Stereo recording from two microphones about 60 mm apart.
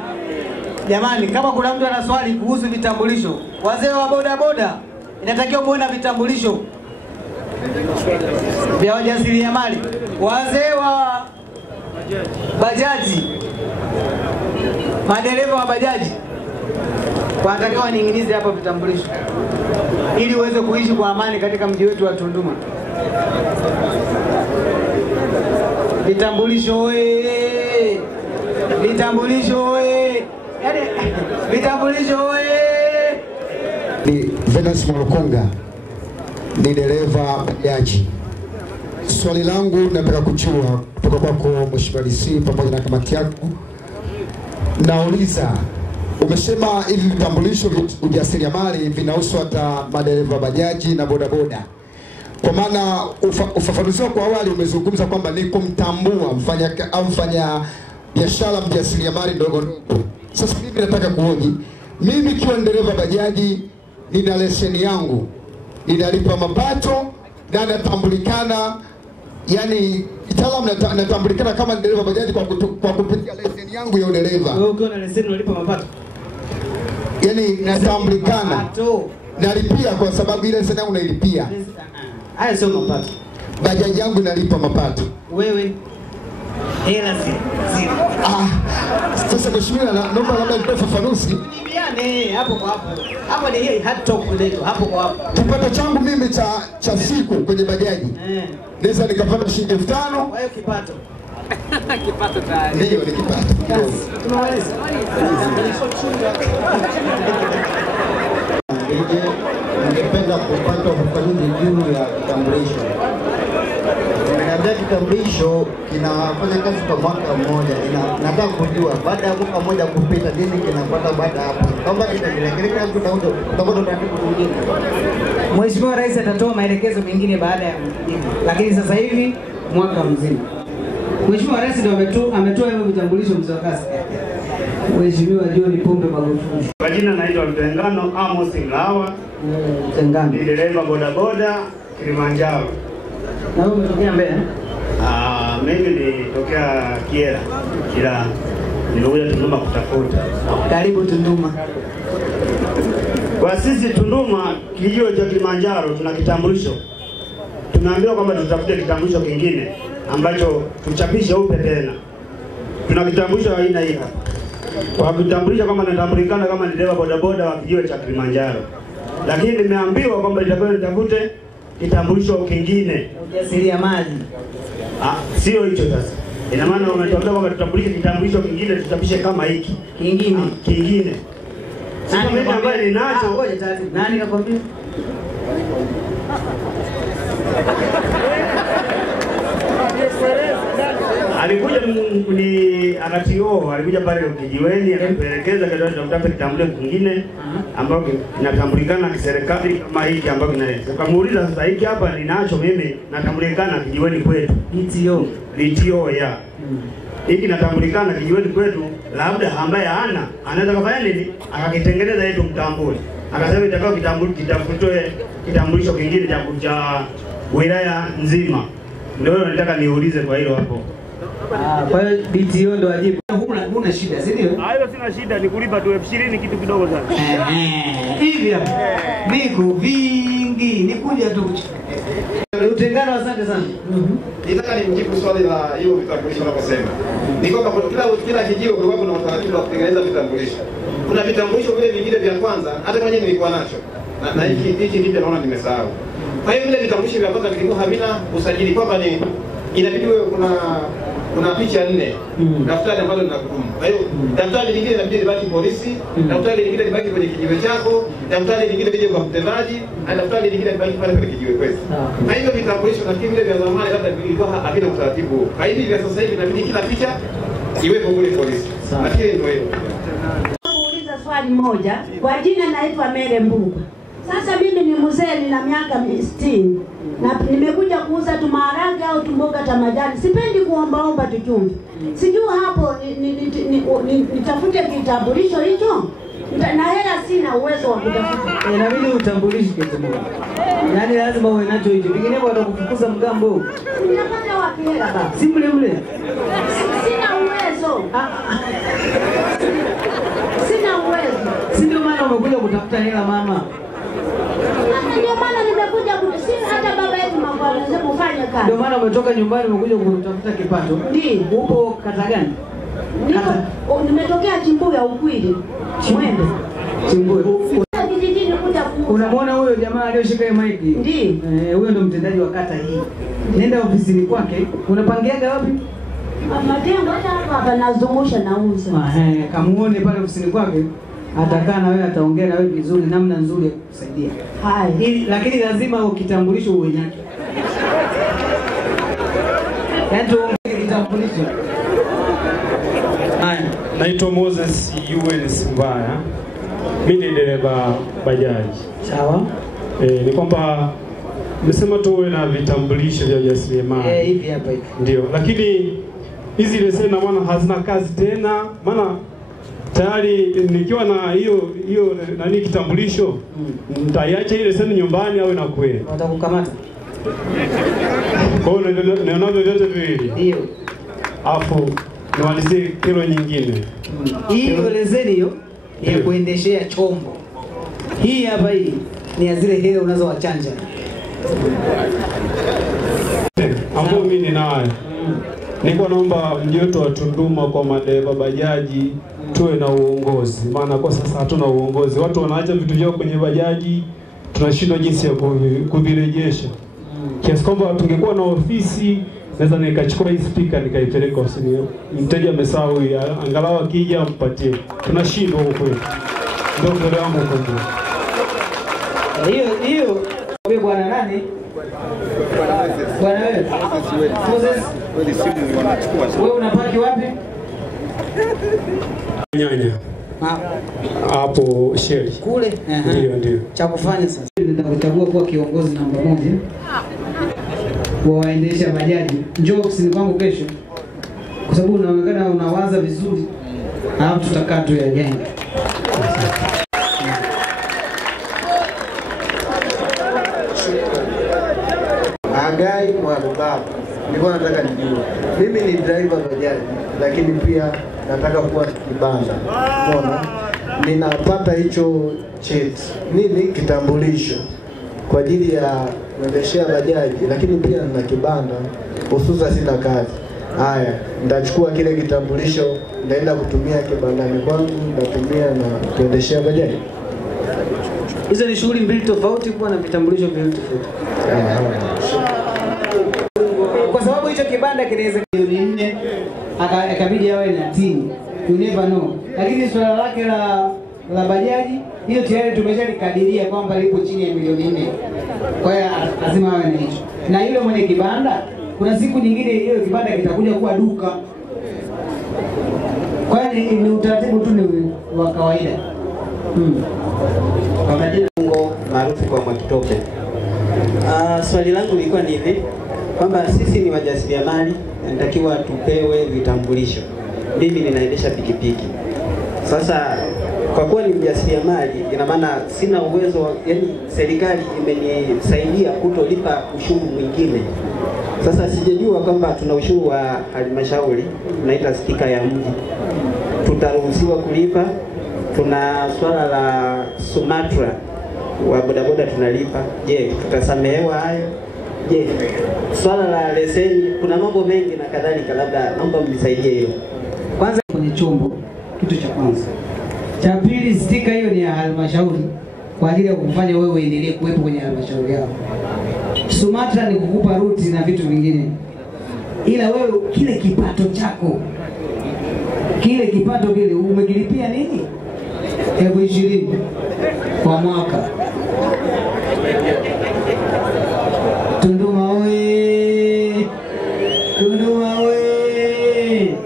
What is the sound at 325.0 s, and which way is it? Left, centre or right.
A man's voice, left.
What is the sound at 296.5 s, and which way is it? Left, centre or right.
Chatter, left.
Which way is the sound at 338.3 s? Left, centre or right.
Centre.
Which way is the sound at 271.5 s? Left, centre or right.
Centre.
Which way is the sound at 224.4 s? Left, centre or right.
Right.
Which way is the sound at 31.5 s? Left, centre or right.
Right.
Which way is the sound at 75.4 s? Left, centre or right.
Left.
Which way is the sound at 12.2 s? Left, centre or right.
Right.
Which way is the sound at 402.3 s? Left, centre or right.
Left.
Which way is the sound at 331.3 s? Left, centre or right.
Left.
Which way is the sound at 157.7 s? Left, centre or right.
Left.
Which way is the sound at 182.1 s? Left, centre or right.
Left.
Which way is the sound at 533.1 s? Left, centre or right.
Left.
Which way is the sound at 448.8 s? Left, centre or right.
Left.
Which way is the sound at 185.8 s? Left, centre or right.
Left.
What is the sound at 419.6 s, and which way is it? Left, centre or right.
Speech, left.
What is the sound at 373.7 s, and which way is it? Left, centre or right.
A man's voice, right.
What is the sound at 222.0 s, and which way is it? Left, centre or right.
A man's voice, left.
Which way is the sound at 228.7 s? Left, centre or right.
Centre.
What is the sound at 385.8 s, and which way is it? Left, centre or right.
A man's voice, left.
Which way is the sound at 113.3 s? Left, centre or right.
Left.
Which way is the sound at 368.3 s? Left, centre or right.
Left.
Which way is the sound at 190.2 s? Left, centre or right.
Right.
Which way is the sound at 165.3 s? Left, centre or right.
Left.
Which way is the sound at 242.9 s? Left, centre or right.
Left.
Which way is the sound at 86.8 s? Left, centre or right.
Left.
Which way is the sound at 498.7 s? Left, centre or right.
Left.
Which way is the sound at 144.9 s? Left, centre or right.
Left.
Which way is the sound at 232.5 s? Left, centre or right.
Left.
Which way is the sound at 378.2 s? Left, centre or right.
Left.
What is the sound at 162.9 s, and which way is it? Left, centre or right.
A man's voice, left.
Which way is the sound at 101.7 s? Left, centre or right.
Left.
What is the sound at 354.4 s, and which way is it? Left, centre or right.
A man's voice, left.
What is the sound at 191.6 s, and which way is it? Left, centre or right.
A man's voice, left.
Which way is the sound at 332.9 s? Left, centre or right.
Left.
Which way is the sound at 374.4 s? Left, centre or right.
Left.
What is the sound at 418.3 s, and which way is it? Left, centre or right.
Vehicle, left.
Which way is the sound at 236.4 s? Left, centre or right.
Centre.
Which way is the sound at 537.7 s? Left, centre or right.
Left.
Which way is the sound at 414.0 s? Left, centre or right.
Centre.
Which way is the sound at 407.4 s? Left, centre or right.
Right.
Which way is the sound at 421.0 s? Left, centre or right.
Left.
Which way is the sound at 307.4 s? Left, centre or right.
Left.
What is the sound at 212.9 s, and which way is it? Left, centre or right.
A man's voice, left.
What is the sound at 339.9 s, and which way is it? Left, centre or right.
Chatter, left.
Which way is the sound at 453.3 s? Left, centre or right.
Left.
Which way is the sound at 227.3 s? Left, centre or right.
Right.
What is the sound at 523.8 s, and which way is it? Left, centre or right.
A man's voice, left.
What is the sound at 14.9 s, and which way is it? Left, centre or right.
Speech, right.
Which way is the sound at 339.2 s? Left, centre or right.
Left.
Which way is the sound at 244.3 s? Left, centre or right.
Centre.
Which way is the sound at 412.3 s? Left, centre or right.
Right.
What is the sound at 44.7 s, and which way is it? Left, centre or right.
Speech, left.